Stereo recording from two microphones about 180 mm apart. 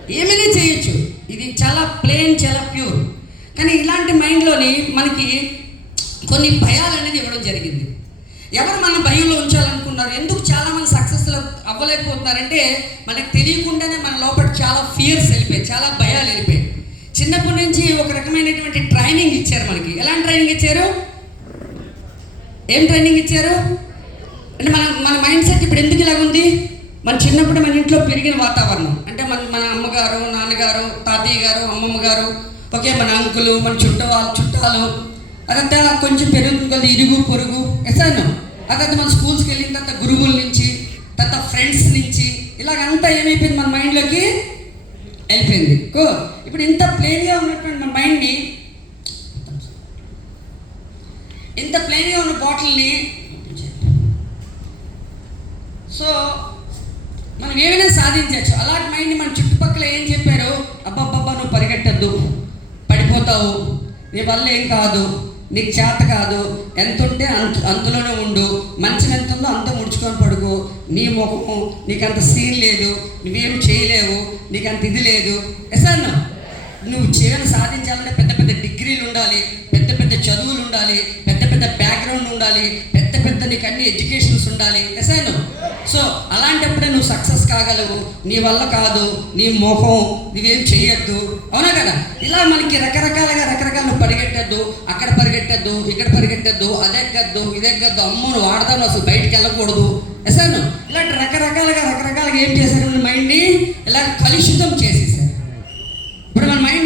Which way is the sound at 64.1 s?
60° left (ahead or behind).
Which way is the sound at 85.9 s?
65° left (ahead or behind).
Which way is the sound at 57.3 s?
60° left (ahead or behind).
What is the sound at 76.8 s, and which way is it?
Speech, 65° left (ahead or behind).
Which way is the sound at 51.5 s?
65° left (ahead or behind).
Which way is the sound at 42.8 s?
65° left (ahead or behind).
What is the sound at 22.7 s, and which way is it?
A man's voice, 50° left (ahead or behind).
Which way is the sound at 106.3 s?
70° left (ahead or behind).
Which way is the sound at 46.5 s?
65° left (ahead or behind).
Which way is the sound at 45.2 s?
65° left (ahead or behind).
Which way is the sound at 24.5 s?
50° left (ahead or behind).